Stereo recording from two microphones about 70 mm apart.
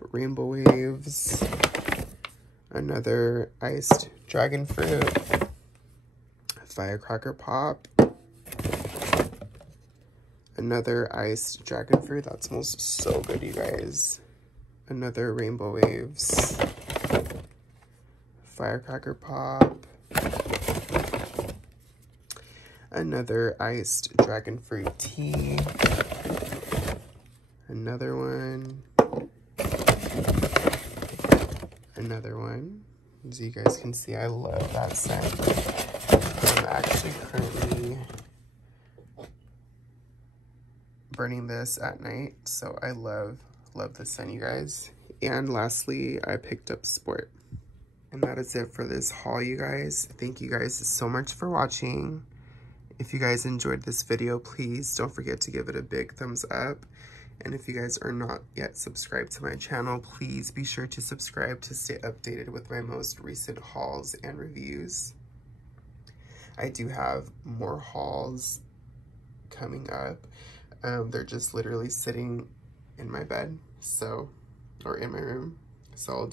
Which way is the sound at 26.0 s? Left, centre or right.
Centre.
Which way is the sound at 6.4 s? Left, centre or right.
Right.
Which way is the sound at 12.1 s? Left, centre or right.
Centre.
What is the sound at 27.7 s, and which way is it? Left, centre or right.
Speech, right.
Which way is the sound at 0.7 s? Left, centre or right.
Centre.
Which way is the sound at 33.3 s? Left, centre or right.
Right.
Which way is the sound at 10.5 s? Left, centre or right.
Right.